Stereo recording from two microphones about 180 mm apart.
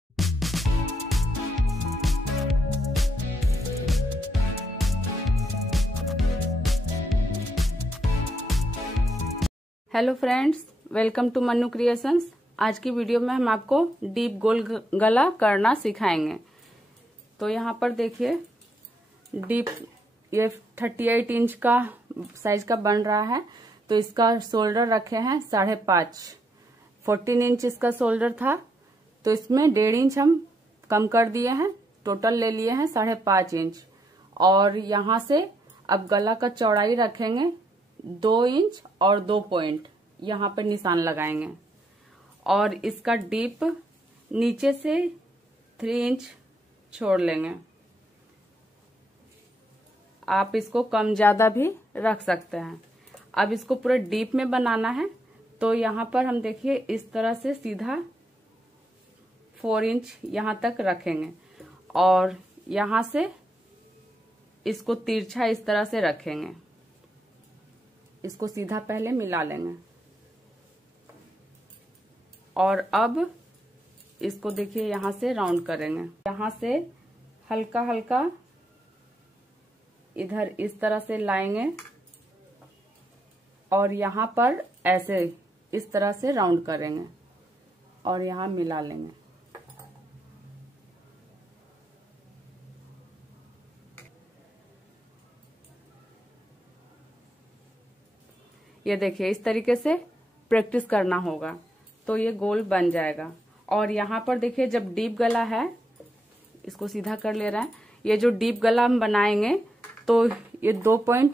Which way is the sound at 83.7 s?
15° right (ahead or behind).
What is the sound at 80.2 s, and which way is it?
Speech, 10° right (ahead or behind).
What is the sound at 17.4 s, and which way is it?
Speech, centre (ahead or behind).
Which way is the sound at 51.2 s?
15° left (ahead or behind).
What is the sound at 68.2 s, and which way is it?
Speech, 20° right (ahead or behind).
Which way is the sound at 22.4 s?
15° right (ahead or behind).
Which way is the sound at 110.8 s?
15° right (ahead or behind).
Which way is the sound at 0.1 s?
Centre (ahead or behind).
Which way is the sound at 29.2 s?
20° right (ahead or behind).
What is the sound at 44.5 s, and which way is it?
Speech, 5° right (ahead or behind).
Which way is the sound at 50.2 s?
Centre (ahead or behind).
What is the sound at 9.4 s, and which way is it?
Speech, centre (ahead or behind).